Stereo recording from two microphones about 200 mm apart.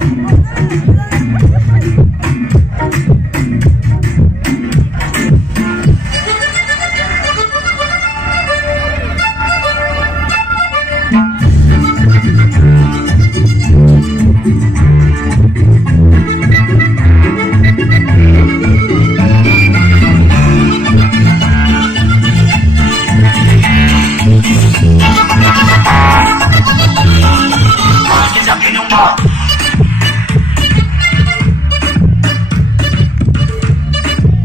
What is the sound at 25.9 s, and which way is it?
Music, 10° right (ahead or behind).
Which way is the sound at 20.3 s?
40° left (ahead or behind).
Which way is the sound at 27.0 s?
30° right (ahead or behind).